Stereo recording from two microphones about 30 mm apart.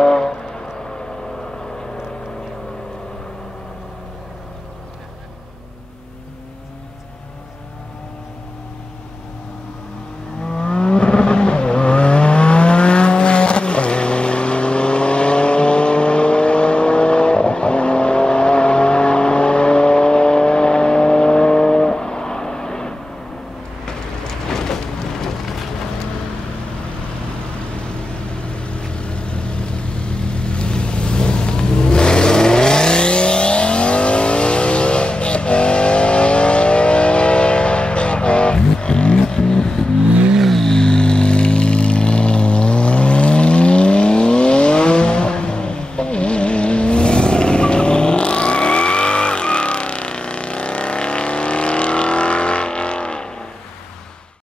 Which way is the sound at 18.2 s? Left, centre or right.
Left.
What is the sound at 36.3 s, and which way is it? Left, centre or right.
Vehicle, left.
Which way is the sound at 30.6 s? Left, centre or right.
Left.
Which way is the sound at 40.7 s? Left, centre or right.
Left.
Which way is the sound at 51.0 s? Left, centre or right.
Left.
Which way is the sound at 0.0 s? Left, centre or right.
Left.